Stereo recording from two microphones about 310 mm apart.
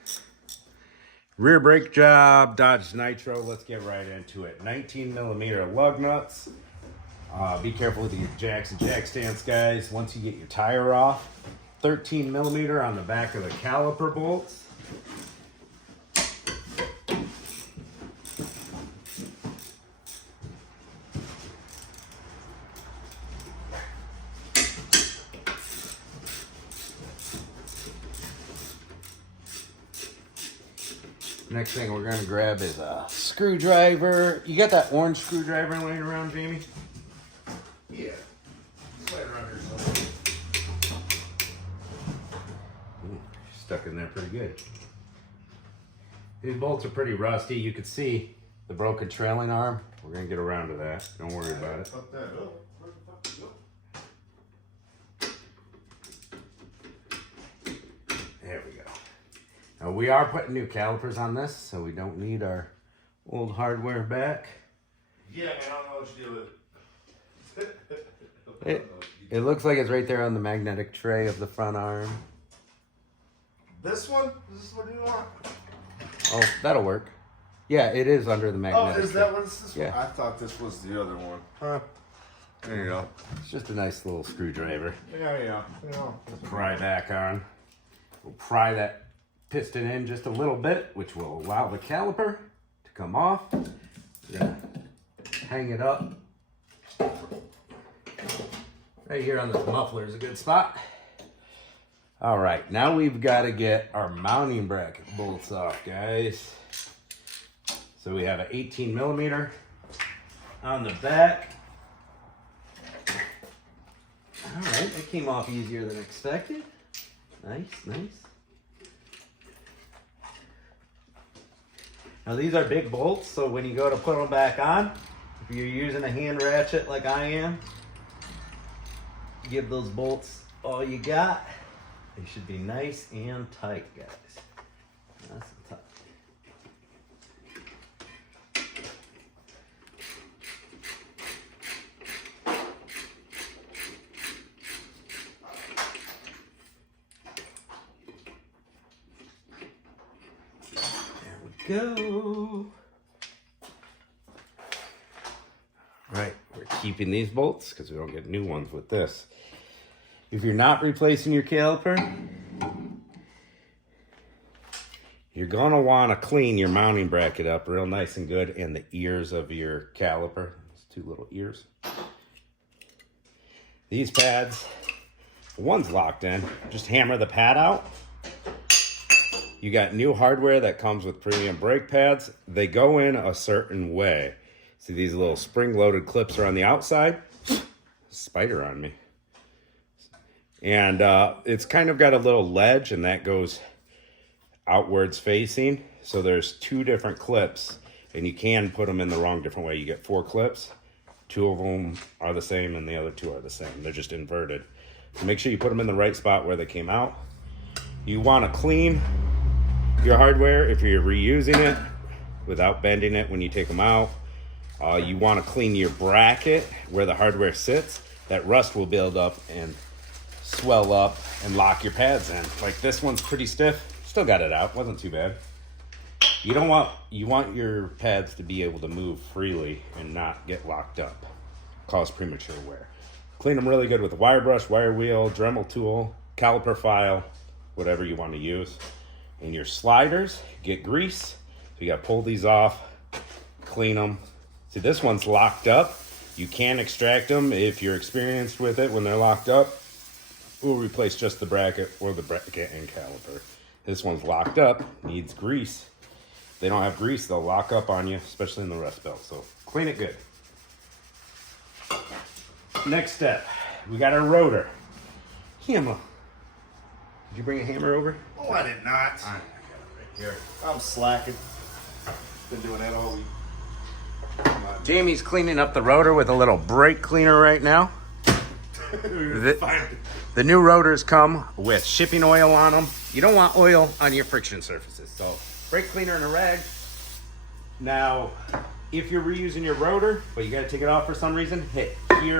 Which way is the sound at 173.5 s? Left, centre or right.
Centre.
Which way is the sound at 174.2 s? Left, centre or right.
Right.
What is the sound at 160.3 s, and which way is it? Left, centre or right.
Speech, centre.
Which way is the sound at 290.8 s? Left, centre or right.
Centre.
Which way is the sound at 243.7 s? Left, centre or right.
Centre.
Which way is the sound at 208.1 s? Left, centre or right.
Centre.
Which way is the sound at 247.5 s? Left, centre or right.
Centre.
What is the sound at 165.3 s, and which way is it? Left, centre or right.
Speech, centre.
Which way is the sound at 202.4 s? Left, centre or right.
Right.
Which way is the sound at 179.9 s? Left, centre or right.
Right.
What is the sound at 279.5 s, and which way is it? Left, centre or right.
Speech, centre.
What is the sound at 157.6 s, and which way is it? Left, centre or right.
Speech, centre.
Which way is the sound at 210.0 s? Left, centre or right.
Right.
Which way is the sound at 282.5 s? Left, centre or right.
Right.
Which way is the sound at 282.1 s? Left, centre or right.
Right.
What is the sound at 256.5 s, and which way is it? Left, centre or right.
Speech, centre.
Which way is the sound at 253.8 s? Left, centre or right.
Centre.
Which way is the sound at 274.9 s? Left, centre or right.
Centre.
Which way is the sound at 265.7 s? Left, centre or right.
Centre.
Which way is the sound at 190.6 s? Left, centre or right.
Right.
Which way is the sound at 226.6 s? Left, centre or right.
Centre.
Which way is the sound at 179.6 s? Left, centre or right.
Right.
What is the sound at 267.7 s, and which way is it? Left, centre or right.
Speech, right.